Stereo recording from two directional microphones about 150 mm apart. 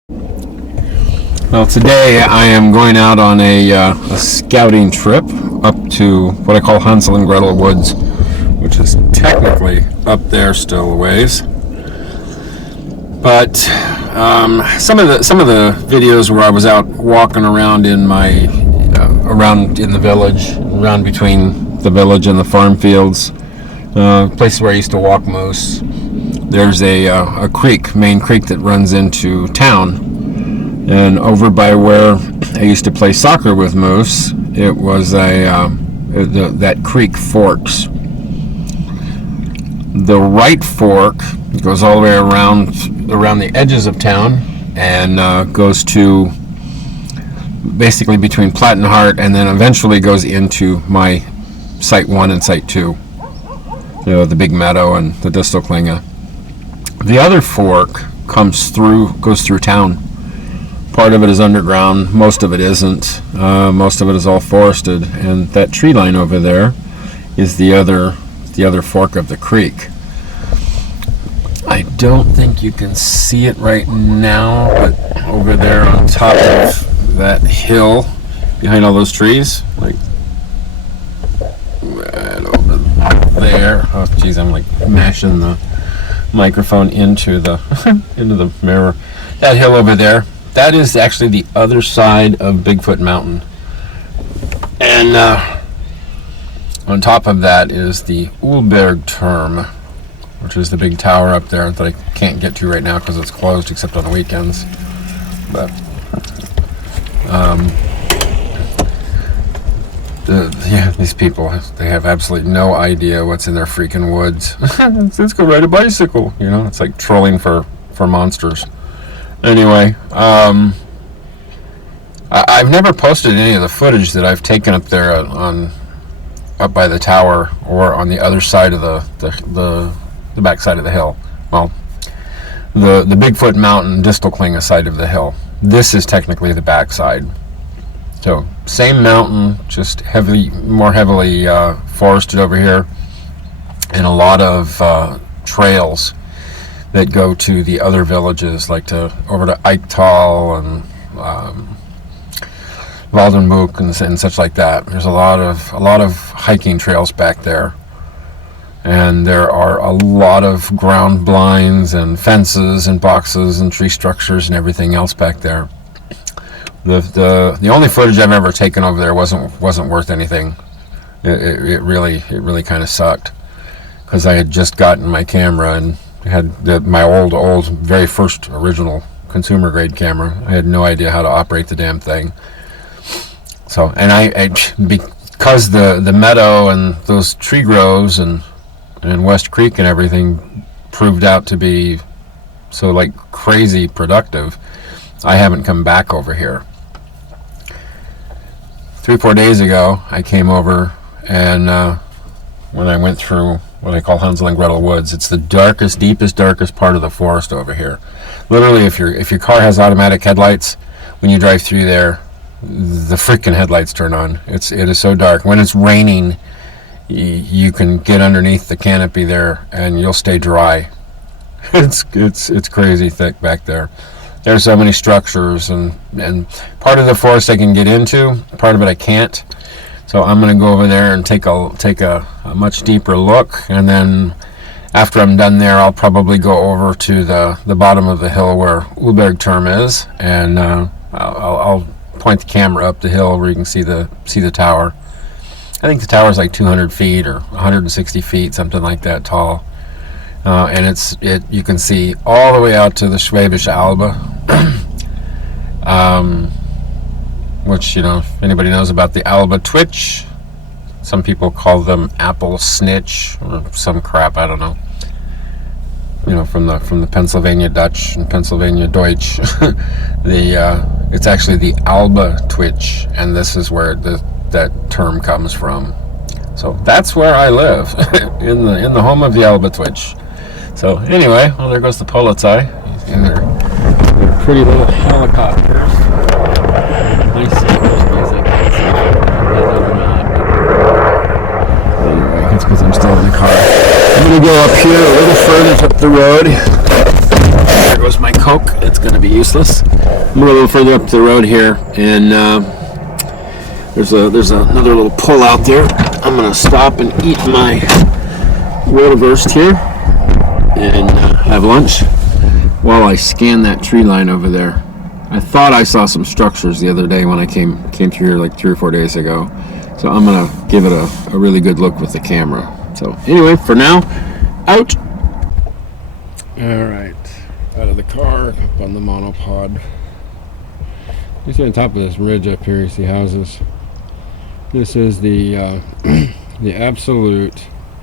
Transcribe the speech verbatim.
Well, today I am going out on a, uh, a scouting trip up to what I call Hansel and Gretel Woods, which is technically up there still a ways. But um, some of the some of the videos where I was out walking around in my uh, around in the village, around between the village and the farm fields, uh, places where I used to walk moose. There's a uh, a creek, main creek that runs into town. And over by where I used to play soccer with moose, it was a uh, the, that creek forks. The right fork goes all the way around around the edges of town and uh, goes to basically between Platt and Hart, and then eventually goes into my Site One and Site Two. You know, the Big Meadow and the Distelklinge. The other fork comes through, goes through town. Part of it is underground, most of it isn't. Uh, most of it is all forested, and that tree line over there is the other the other fork of the creek. I don't think you can see it right now, but over there on top of that hill, behind all those trees, like right over there. Oh, geez, I'm like mashing the microphone into the into the mirror. That hill over there. That is actually the other side of Bigfoot Mountain. And uh, on top of that is the Ulbergturm, which is the big tower up there that I can't get to right now because it's closed except on the weekends. But um, the, yeah, these people, they have absolutely no idea what's in their freaking woods. Let's go ride a bicycle. You know, it's like trolling for, for monsters. Anyway, um, I, I've never posted any of the footage that I've taken up there on, up by the tower or on the other side of the the, the, the back side of the hill. Well, the the Bigfoot Mountain Distelklinge side of the hill. This is technically the back side. So same mountain, just heavily, more heavily uh, forested over here, and a lot of uh, trails that go to the other villages, like to over to Eichtal and um, Waldenbuch and, and such like that. There's a lot of a lot of hiking trails back there, and there are a lot of ground blinds and fences and boxes and tree structures and everything else back there. The the the only footage I've ever taken over there wasn't wasn't worth anything. It, it, it really it really kind of sucked because I had just gotten my camera and had the, my old, old, very first original consumer grade camera. I had no idea how to operate the damn thing. So, and I, I because the, the meadow and those tree groves and and West Creek and everything proved out to be so like crazy productive, I haven't come back over here. Three, four days ago, I came over, and uh, when I went through what I call Hansel and Gretel Woods, it's the darkest, deepest, darkest part of the forest over here. Literally, if your if your car has automatic headlights, when you drive through there, the freaking headlights turn on. It's it is so dark. When it's raining, y- you can get underneath the canopy there, and you'll stay dry. It's it's it's crazy thick back there. There's so many structures, and, and part of the forest I can get into, part of it I can't. So I'm going to go over there and take a take a, a much deeper look, and then after I'm done there, I'll probably go over to the, the bottom of the hill where Ulbergturm is, and uh, I'll, I'll point the camera up the hill where you can see the see the tower. I think the tower is like two hundred feet or one hundred sixty feet, something like that tall. Uh, and it's it. You can see all the way out to the Schwäbische Alb, um, which, you know, if anybody knows about the Alba Twitch, some people call them apple snitch or some crap. I don't know. You know, from the from the Pennsylvania Dutch and Pennsylvania Deutsch, the uh, it's actually the Alba Twitch, and this is where the that term comes from. So that's where I live, in the in the home of the Alba Twitch. So anyway, well, there goes the Polizei in their, their pretty little helicopters. Nice music. Anyway, it's because I'm still in the car. I'm going to go up here a little further up the road. There goes my Coke. It's going to be useless. I'm going to go a little further up the road here, and uh, there's a there's another little pull out there. I'm going to stop and eat my Wurst here and uh, have lunch while I scan that tree line over there. I thought I saw some structures the other day when I came came through here like three or four days ago. So I'm going to give it a, a really good look with the camera. So anyway, for now, out. All right, out of the car, up on the monopod. You see on top of this ridge up here, you see houses. This is the uh, the absolute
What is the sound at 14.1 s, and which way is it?
Music, 35° right (ahead or behind).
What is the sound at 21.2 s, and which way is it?
Speech, 50° right (ahead or behind).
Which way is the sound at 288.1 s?
25° right (ahead or behind).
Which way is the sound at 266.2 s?
30° right (ahead or behind).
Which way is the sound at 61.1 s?
50° right (ahead or behind).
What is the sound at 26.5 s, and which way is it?
Speech, 50° right (ahead or behind).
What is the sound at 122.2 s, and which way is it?
A man's voice, 30° right (ahead or behind).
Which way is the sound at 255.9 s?
30° right (ahead or behind).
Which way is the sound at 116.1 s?
25° right (ahead or behind).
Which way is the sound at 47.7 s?
50° right (ahead or behind).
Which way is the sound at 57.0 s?
50° right (ahead or behind).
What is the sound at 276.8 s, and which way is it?
A man's voice, 30° right (ahead or behind).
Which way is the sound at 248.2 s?
30° right (ahead or behind).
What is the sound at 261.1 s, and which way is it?
Speech, 30° right (ahead or behind).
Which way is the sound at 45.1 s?
50° right (ahead or behind).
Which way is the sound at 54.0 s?
50° right (ahead or behind).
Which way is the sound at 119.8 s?
25° right (ahead or behind).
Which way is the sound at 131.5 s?
25° right (ahead or behind).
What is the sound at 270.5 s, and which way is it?
A man's voice, 30° right (ahead or behind).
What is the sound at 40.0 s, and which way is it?
Speech, 45° right (ahead or behind).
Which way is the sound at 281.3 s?
30° right (ahead or behind).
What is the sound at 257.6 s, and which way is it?
Speech, 30° right (ahead or behind).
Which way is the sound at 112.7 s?
25° right (ahead or behind).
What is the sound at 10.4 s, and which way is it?
Music, 30° right (ahead or behind).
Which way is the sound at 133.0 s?
25° right (ahead or behind).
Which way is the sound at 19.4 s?
45° right (ahead or behind).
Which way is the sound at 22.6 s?
55° right (ahead or behind).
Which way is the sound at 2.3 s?
50° right (ahead or behind).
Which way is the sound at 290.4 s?
20° right (ahead or behind).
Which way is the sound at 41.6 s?
50° right (ahead or behind).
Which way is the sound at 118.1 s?
25° right (ahead or behind).